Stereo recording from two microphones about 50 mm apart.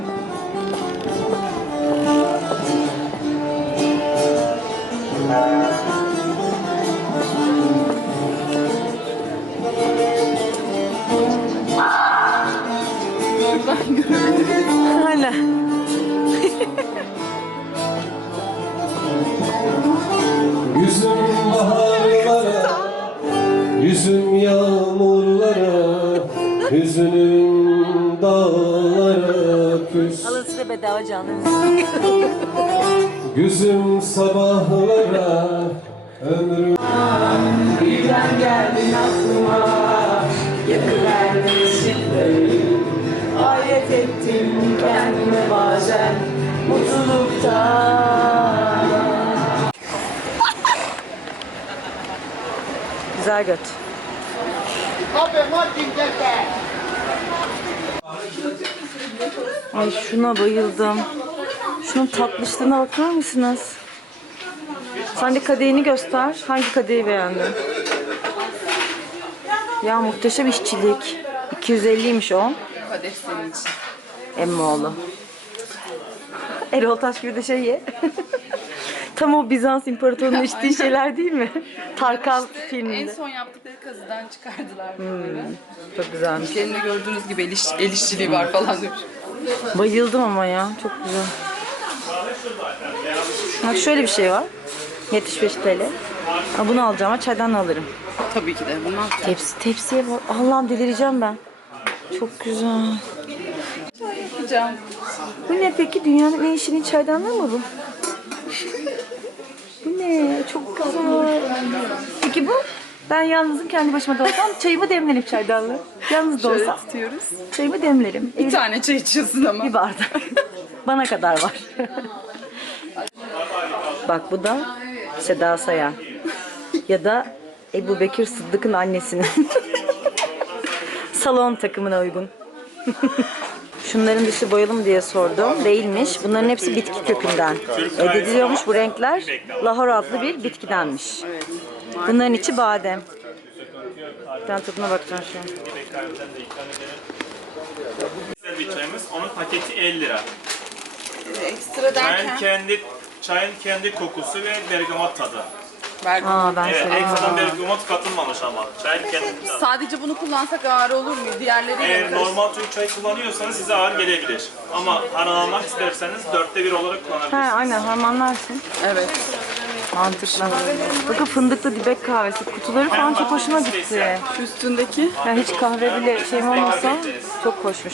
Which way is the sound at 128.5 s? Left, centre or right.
Left.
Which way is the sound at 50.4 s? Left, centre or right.
Left.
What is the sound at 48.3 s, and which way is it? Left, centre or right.
Music, left.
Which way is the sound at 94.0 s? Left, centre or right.
Centre.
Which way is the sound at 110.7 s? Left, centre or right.
Left.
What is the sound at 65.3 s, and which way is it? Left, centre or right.
Speech, centre.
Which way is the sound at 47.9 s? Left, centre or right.
Left.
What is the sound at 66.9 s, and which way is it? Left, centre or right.
A woman's voice, left.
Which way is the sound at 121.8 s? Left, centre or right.
Left.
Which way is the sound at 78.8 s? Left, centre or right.
Centre.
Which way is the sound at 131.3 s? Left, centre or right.
Left.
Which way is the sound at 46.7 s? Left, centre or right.
Left.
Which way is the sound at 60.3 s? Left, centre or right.
Left.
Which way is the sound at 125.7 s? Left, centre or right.
Left.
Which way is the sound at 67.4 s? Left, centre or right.
Left.